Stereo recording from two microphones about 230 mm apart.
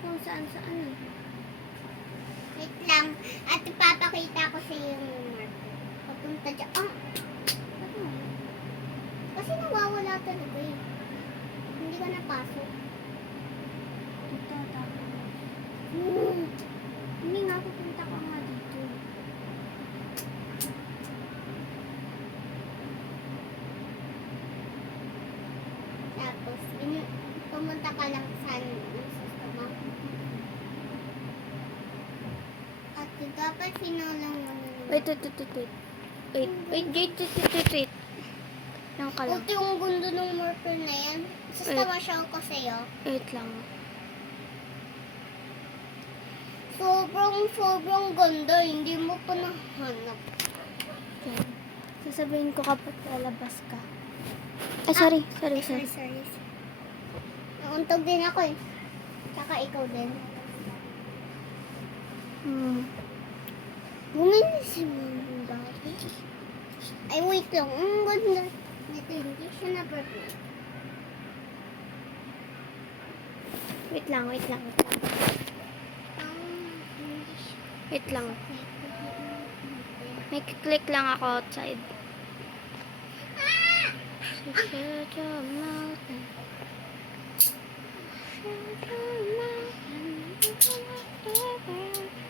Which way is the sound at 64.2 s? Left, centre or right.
Left.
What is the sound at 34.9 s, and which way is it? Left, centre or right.
A woman's voice, centre.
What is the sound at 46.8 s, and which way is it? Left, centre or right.
Child singing, left.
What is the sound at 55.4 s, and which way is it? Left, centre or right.
A woman's voice, centre.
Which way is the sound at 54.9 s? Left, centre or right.
Centre.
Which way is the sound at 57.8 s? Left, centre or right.
Left.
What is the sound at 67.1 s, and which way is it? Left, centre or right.
A child's voice, left.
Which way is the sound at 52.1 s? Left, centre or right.
Left.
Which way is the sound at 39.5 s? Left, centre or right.
Left.